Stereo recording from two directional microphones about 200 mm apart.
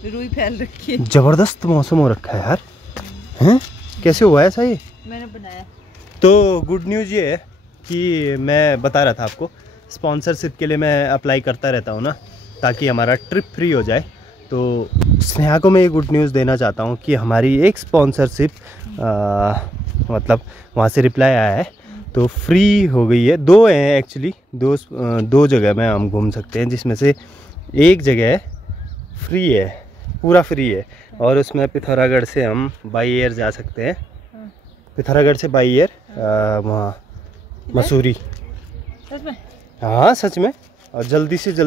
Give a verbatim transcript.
रुई फैल रखी है। जबरदस्त मौसम हो रखा है यार। हैं कैसे हुआ ऐसा? ये मैंने बनाया। तो गुड न्यूज़ ये है कि मैं बता रहा था आपको, स्पॉन्सरशिप के लिए मैं अप्लाई करता रहता हूँ ना, ताकि हमारा ट्रिप फ्री हो जाए। तो स्नेहा को मैं ये गुड न्यूज़ देना चाहता हूँ कि हमारी एक स्पॉन्सरशिप मतलब वहाँ से रिप्लाई आया है, तो फ्री हो गई है। दो हैं एक्चुअली, दो दो जगह में हम घूम सकते हैं, जिसमें से एक जगह फ्री है, पूरा फ्री है, और उसमें पिथौरागढ़ से हम बाई एयर जा सकते हैं। पिथौरागढ़ से बाई एयर वहाँ मसूरी। सच में? हाँ सच में, और जल्दी से जल्दी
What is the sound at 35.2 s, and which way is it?
Speech, 15° left (ahead or behind).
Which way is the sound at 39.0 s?
25° left (ahead or behind).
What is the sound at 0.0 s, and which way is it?
Speech, 50° left (ahead or behind).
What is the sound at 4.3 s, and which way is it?
Speech, 5° left (ahead or behind).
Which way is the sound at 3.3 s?
20° left (ahead or behind).